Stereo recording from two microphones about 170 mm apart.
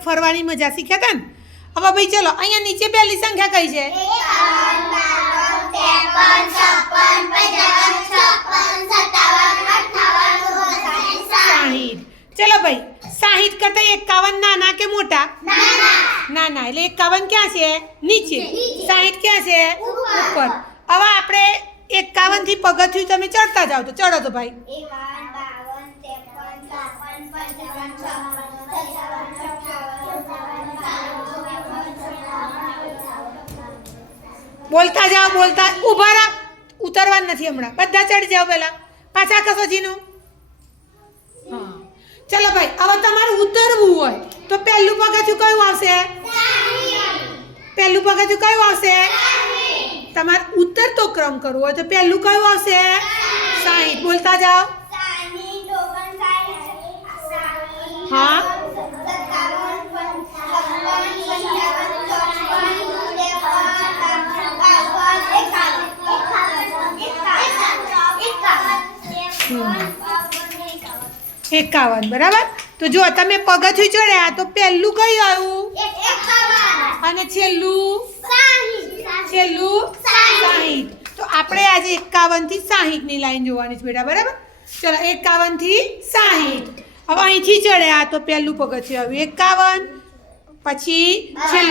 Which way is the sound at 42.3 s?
20° left (ahead or behind).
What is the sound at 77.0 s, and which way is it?
A woman's voice, 15° left (ahead or behind).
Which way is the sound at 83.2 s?
15° left (ahead or behind).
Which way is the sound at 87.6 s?
Centre (ahead or behind).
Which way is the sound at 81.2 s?
Centre (ahead or behind).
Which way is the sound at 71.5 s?
5° left (ahead or behind).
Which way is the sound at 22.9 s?
Centre (ahead or behind).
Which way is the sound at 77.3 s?
25° left (ahead or behind).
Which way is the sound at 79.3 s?
30° left (ahead or behind).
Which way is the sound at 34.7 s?
10° left (ahead or behind).